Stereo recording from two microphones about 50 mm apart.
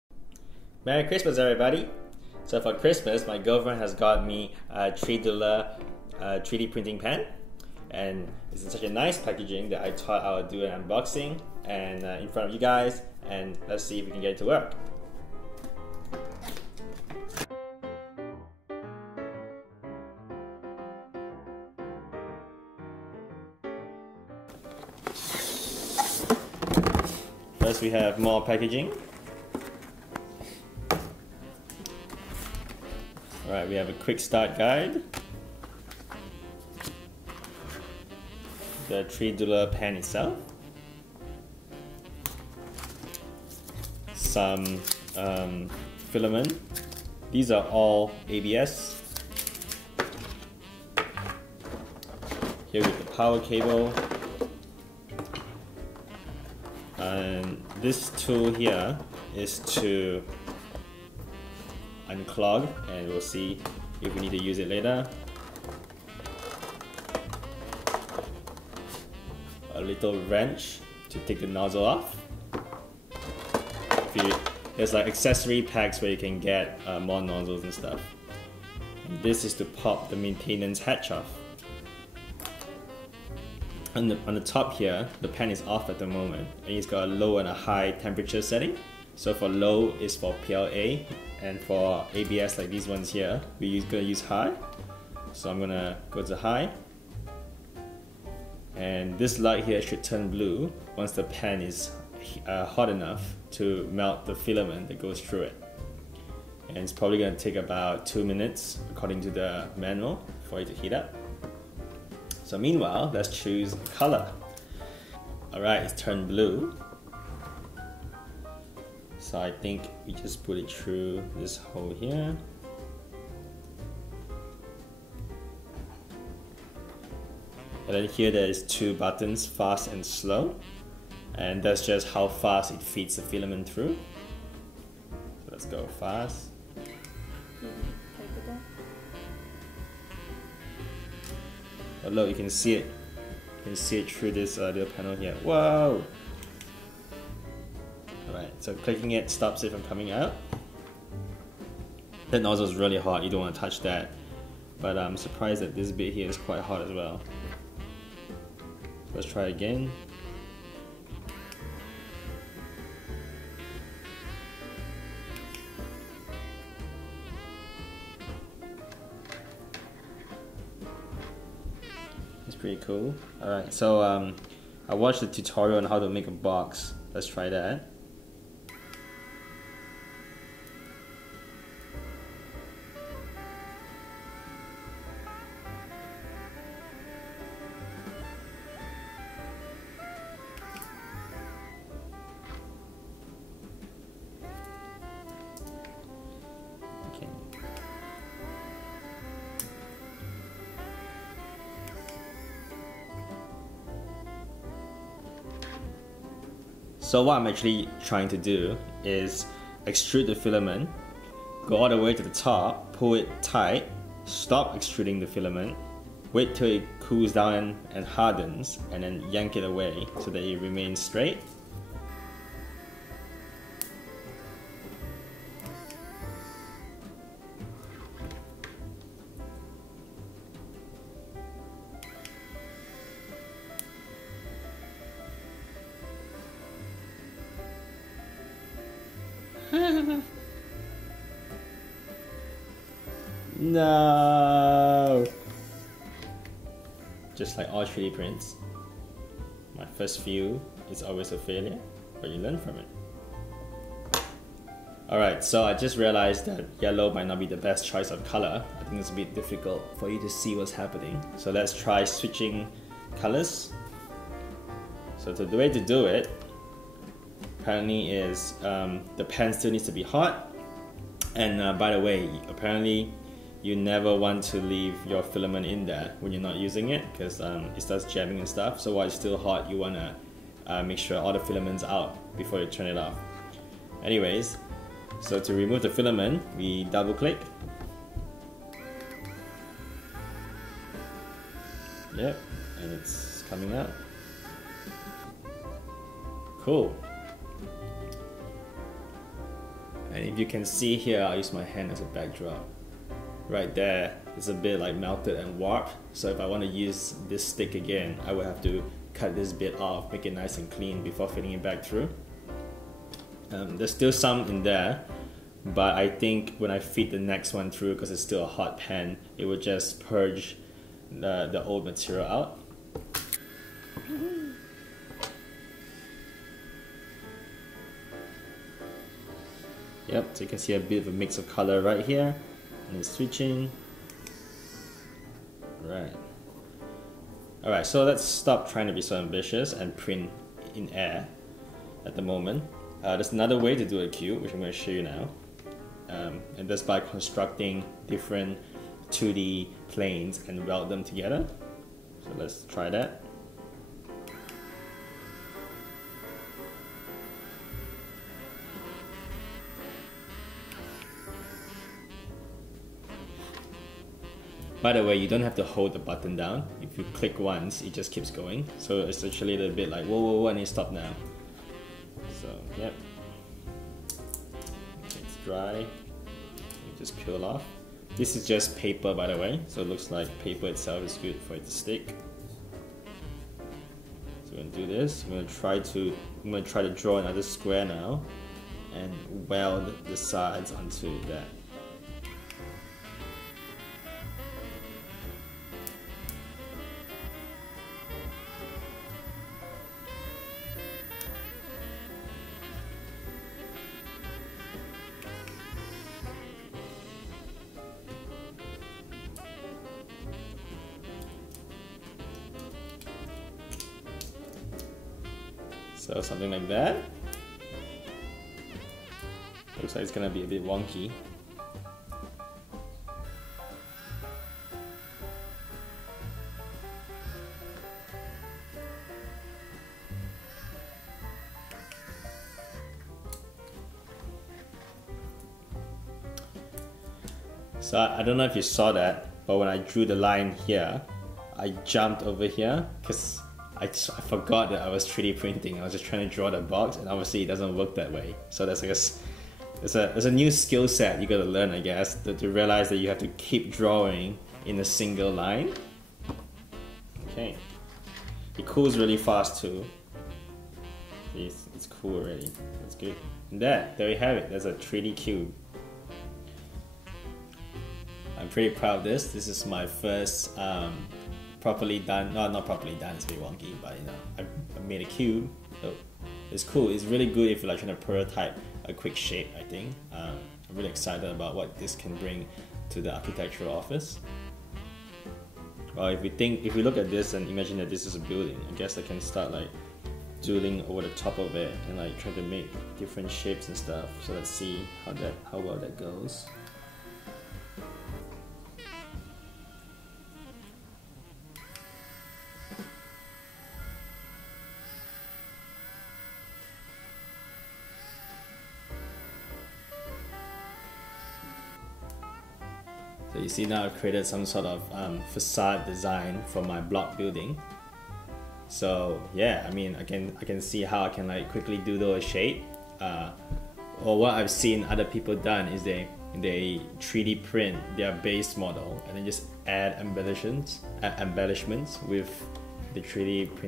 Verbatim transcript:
Merry Christmas, everybody! So for Christmas, my girlfriend has got me a Tridula uh, three D printing pen, and it's in such a nice packaging that I thought I would do an unboxing and uh, in front of you guys, and let's see if we can get it to work. First, we have more packaging. Alright, we have a quick start guide. The Tridula pen itself. Some um, filament. These are all A B S. Here with the power cable. And this tool here is to unclog, and we'll see if we need to use it later. A little wrench to take the nozzle off. If you, there's like accessory packs where you can get uh, more nozzles and stuff. And this is to pop the maintenance hatch off. On the, on the top here, the pen is off at the moment, and it's got a low and a high temperature setting. So for low is for P L A, and for A B S like these ones here, we're gonna use high. So I'm gonna go to high. And this light here should turn blue once the pen is uh, hot enough to melt the filament that goes through it. And it's probably gonna take about two minutes according to the manual for it to heat up. So meanwhile, let's choose color. Alright, it's turned blue. So I think we just put it through this hole here. And then here there is two buttons, fast and slow. And that's just how fast it feeds the filament through. So let's go fast. Oh look, you can see it. You can see it through this uh, little panel here. Whoa! Alright, so clicking it stops it from coming out. That nozzle is really hot, you don't want to touch that. But I'm surprised that this bit here is quite hot as well. Let's try again. It's pretty cool. Alright, so um, I watched the tutorial on how to make a box. Let's try that. So what I'm actually trying to do is extrude the filament, go all the way to the top, pull it tight, stop extruding the filament, wait till it cools down and hardens, and then yank it away so that it remains straight. No! Just like all three D prints, my first few is always a failure, but you learn from it. Alright, so I just realized that yellow might not be the best choice of color. I think it's a bit difficult for you to see what's happening. So let's try switching colors. So the way to do it apparently is um, the pan still needs to be hot. And uh, by the way, apparently you never want to leave your filament in there when you're not using it, because um, it starts jamming and stuff. So while it's still hot, you want to uh, make sure all the filament's out before you turn it off. Anyways, so to remove the filament, we double click. Yep, and it's coming out. Cool. And if you can see here, I'll use my hand as a backdrop. Right there, it's a bit like melted and warped. So if I want to use this stick again, I would have to cut this bit off, make it nice and clean before fitting it back through. Um, there's still some in there, but I think when I feed the next one through, because it's still a hot pan, it would just purge the, the old material out. Yep, so you can see a bit of a mix of color right here, and it's switching. Right. Alright, so let's stop trying to be so ambitious and print in air at the moment. Uh, there's another way to do a cube, which I'm going to show you now. Um, and that's by constructing different two D planes and weld them together. So let's try that. By the way, you don't have to hold the button down. If you click once, it just keeps going. So it's actually a little bit like, whoa, whoa, whoa, I need to stop now. So, yep. It's dry. You just peel off. This is just paper, by the way. So it looks like paper itself is good for it to stick. So we're gonna do this. I'm gonna try to, I'm gonna try to draw another square now and weld the sides onto that. So something like that. Looks like it's gonna be a bit wonky. So I don't know if you saw that, but when I drew the line here, I jumped over here because I, just, I forgot that I was three D printing. I was just trying to draw the box, and obviously it doesn't work that way. So that's like a, it's a, it's a new skill set you gotta learn, I guess, to, to realize that you have to keep drawing in a single line. Okay. It cools really fast too. It's, it's cool already. That's good. And there, there you have it. That's a three D cube. I'm pretty proud of this. This is my first um, properly done, no, not properly done, it's a bit wonky, but you know, I, I made a cube. So it's cool. It's really good if you're like trying to prototype a quick shape, I think. Um, I'm really excited about what this can bring to the architectural office. Well, if we think, if we look at this and imagine that this is a building, I guess I can start like doodling over the top of it and like try to make different shapes and stuff. So let's see how that, how well that goes. So you see now I've created some sort of um, facade design for my block building. So yeah, I mean, I can I can see how I can like quickly doodle a shape. Uh, or what I've seen other people done is they they three D print their base model and then just add embellishments, add embellishments with the three D print.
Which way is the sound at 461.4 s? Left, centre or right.
Centre.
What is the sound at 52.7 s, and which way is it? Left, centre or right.
Speech, centre.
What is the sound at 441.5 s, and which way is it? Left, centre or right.
Speech, centre.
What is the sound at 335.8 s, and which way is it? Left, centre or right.
Music, centre.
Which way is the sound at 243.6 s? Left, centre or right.
Centre.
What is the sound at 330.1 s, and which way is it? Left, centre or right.
Speech, centre.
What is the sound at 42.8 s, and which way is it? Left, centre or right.
Music, centre.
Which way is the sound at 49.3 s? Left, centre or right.
Centre.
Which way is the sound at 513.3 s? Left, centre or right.
Centre.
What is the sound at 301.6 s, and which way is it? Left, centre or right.
Speech, centre.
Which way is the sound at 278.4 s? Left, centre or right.
Centre.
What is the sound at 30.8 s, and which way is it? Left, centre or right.
Music, right.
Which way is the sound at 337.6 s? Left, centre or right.
Centre.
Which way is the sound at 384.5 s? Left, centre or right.
Centre.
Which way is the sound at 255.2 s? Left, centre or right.
Centre.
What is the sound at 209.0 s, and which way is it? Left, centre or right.
Speech, centre.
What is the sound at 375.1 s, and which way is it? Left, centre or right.
Music, centre.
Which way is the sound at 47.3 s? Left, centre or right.
Centre.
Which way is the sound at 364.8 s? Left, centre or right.
Centre.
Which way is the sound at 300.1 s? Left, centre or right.
Centre.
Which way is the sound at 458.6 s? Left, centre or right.
Centre.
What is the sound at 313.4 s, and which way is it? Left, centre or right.
Speech, centre.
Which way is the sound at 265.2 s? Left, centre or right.
Centre.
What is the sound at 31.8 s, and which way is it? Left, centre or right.
Music, centre.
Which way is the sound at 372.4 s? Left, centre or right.
Centre.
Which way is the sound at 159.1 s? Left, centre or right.
Centre.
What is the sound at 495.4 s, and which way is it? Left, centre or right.
Speech, centre.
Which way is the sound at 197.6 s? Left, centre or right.
Centre.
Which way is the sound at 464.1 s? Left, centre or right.
Centre.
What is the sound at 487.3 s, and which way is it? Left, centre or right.
Speech, centre.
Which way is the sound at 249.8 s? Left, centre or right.
Centre.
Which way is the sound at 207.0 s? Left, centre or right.
Centre.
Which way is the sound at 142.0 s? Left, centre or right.
Centre.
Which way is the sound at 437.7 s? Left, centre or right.
Centre.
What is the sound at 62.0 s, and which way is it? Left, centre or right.
Speech, centre.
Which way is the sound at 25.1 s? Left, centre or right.
Centre.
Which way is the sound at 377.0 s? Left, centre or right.
Centre.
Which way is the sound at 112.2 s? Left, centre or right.
Centre.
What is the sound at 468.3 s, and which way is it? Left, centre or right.
Speech, centre.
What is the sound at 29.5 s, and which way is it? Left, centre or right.
Music, centre.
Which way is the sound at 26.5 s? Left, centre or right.
Right.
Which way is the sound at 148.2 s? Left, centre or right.
Centre.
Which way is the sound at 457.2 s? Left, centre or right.
Centre.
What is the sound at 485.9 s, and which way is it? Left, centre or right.
Speech, centre.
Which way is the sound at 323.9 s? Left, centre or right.
Centre.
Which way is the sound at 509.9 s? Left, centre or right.
Centre.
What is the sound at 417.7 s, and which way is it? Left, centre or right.
Music, centre.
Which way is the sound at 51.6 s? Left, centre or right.
Centre.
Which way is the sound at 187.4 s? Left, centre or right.
Centre.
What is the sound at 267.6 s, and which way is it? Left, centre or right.
Speech, centre.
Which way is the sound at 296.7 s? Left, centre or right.
Centre.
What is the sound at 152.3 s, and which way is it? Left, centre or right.
Speech, centre.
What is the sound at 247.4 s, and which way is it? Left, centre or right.
Speech, centre.